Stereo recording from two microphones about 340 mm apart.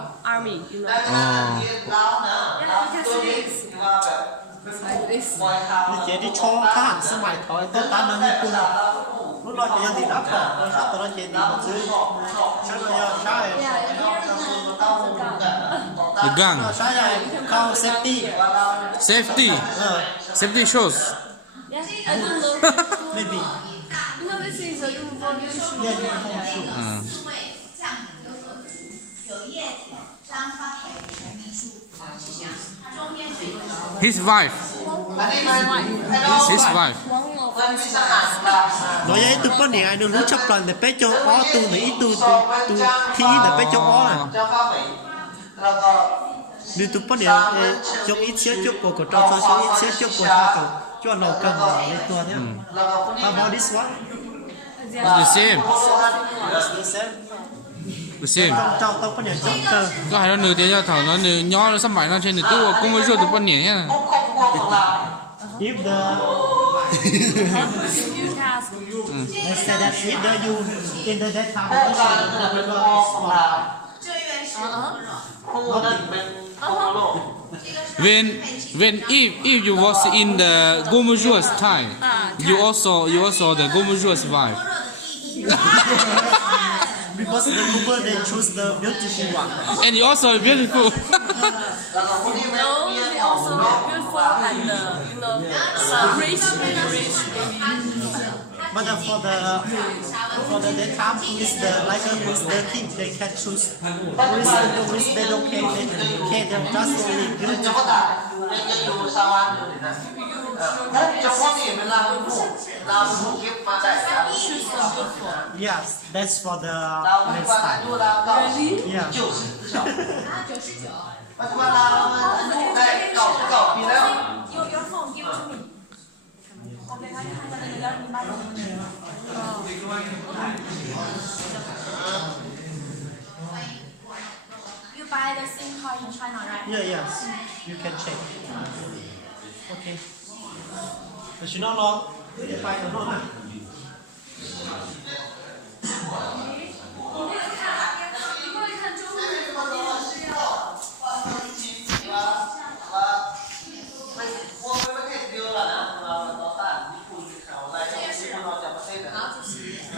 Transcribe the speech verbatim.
army, you know. Oh. Yeah, because it is. Like this. 你姐你冲他还是买头，都打能一步了。我老姐你那跑，我晓得了姐你不知，晓得要下来。The gun. Called safety. Safety. Uh, safety shows. Yeah, I don't know. Maybe. No, this is a uniform shoe. Yeah, uniform shoe. Uh. ，His wife. His wife. Nói ấy tụi con này nó lúc chấp lần để bé cho ó tu này tu tu tu thi để bé cho ó à. Nếu tụi con này cho ít xíu chút của của trâu cho ít xíu chút của hai cậu cho nó cần vào cái tua nhé. How about this one? It's the same. The same. The same. Có hai nó nửa tiếng cho thằng nó nửa nhỏ nó sắp bảy nó trên nửa tu cũng mới rồi tụi con nhỉ nhá. If the mm. I said that if the you in the that time when when if if you was in the Gomuju's time, you also you also the Gomuju's wife. Because the Gomu they choose the beautiful one. And you also beautiful. No, they also beautiful and uh, you know, so rich, very rich, maybe. But uh, for the for the that time is the like uh, who's the king they can choose. Who is the who is they don't care they care them just only beautiful. Yes, that's for the next time. Really? Yeah. Your your phone, give it to me. You buy the SIM card in China, right? Yeah, yes. You can check. Okay. But you know what? You buy or not?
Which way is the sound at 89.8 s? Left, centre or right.
Centre.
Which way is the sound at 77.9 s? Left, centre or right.
Centre.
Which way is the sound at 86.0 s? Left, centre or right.
Centre.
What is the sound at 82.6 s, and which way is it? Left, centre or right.
A man's voice, centre.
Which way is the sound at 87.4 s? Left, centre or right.
Centre.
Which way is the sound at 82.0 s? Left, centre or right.
Left.